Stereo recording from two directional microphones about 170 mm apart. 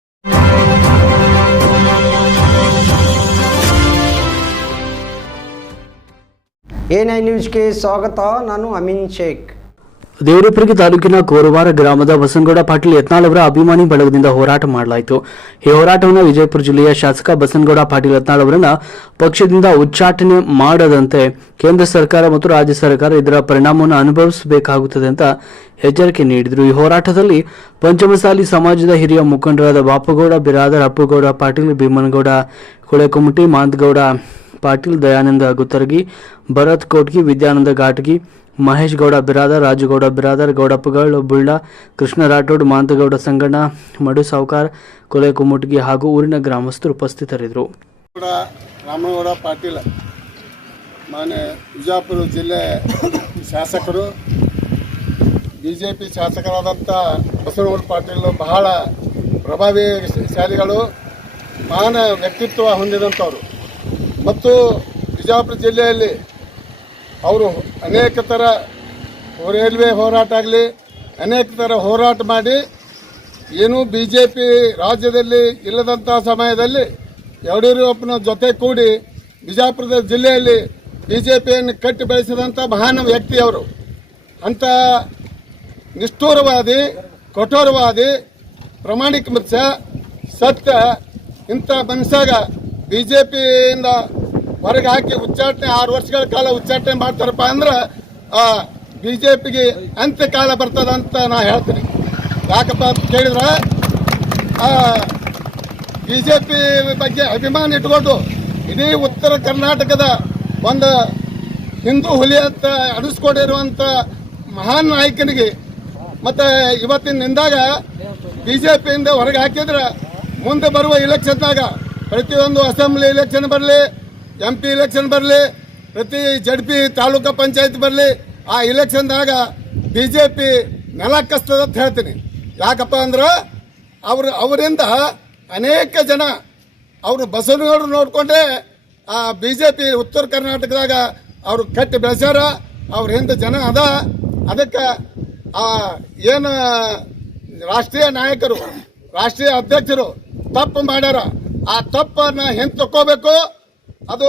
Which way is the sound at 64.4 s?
25° right (ahead or behind).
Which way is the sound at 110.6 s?
30° right (ahead or behind).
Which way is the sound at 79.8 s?
30° right (ahead or behind).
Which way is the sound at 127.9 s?
25° right (ahead or behind).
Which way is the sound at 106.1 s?
25° right (ahead or behind).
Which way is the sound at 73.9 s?
30° right (ahead or behind).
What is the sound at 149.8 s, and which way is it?
Speech, 30° right (ahead or behind).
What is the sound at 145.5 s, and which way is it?
Speech, 25° right (ahead or behind).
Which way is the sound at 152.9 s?
Centre (ahead or behind).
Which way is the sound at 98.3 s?
Centre (ahead or behind).